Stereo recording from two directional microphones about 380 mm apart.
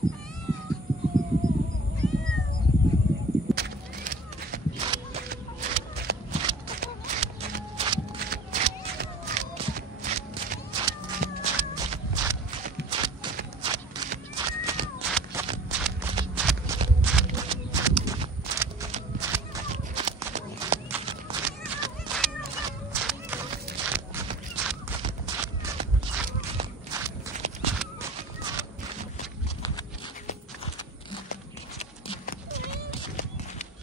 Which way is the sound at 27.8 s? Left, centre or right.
Centre.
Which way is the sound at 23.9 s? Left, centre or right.
Centre.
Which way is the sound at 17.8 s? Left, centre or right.
Centre.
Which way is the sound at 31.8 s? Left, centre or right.
Centre.